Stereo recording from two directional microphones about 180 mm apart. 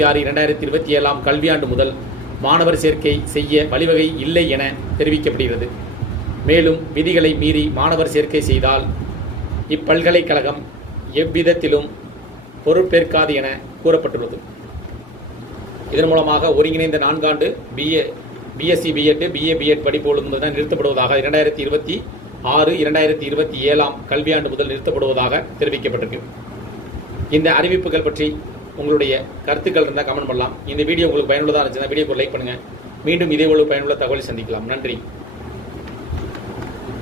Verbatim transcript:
ஆறு இரண்டாயிரத்தி இருபத்தி ஏழாம் கல்வியாண்டு முதல் மாணவர் சேர்க்கை செய்ய வழிவகை இல்லை என தெரிவிக்கப்படுகிறது. மேலும் விதிகளை மீறி மாணவர் சேர்க்கை செய்தால் இப்பல்கலைக்கழகம் எவ்விதத்திலும் பொறுப்பேற்காது என கூறப்பட்டுள்ளது. இதன் மூலமாக ஒருங்கிணைந்த நான்காண்டு BA BSc BEd BA BEd படிப்பு ஒழுங்குமுறை நிறுத்தப்படுவதாக இரண்டாயிரத்தி இருபத்தி ஆறு இரண்டாயிரத்தி இருபத்தி ஏழாம் கல்வியாண்டு முதல் நிறுத்தப்படுவதாக தெரிவிக்கப்பட்டிருக்கு. இந்த அறிவிப்புகள் பற்றி உங்களுடைய கருத்துக்கள் இருந்தால் கமெண்ட் பண்ணலாம். இந்த வீடியோ உங்களுக்கு பயனுள்ளதாக இருந்துச்சுன்னா வீடியோக்கு லைக் பண்ணுங்கள். மீண்டும் இதே ஒரு பயனுள்ள தகவலை சந்திக்கலாம். நன்றி.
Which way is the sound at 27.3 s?
45° right (ahead or behind).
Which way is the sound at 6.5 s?
45° right (ahead or behind).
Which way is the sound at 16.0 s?
50° right (ahead or behind).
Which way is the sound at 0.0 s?
45° right (ahead or behind).